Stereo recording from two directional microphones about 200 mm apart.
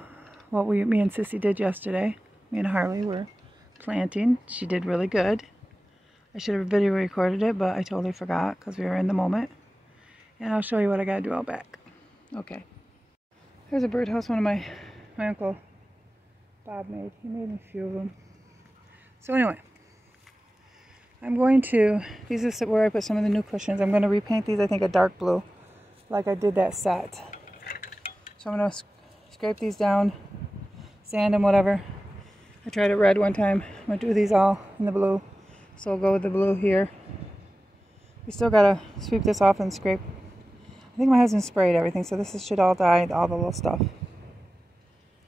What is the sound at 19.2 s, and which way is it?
Speech, 10° right (ahead or behind).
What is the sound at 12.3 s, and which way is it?
Speech, 5° left (ahead or behind).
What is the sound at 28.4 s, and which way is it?
Speech, 5° left (ahead or behind).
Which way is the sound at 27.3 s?
45° left (ahead or behind).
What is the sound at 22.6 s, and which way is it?
Speech, centre (ahead or behind).